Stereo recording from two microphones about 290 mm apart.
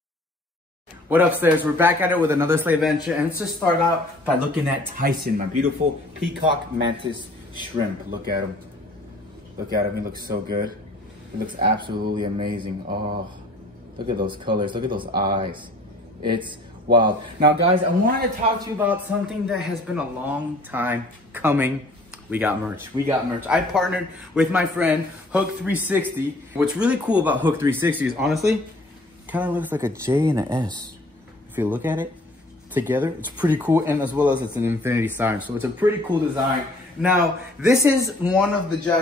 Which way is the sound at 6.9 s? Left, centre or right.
Centre.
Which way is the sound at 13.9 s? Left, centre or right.
Centre.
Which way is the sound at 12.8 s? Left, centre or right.
Right.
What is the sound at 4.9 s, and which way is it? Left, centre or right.
Speech, right.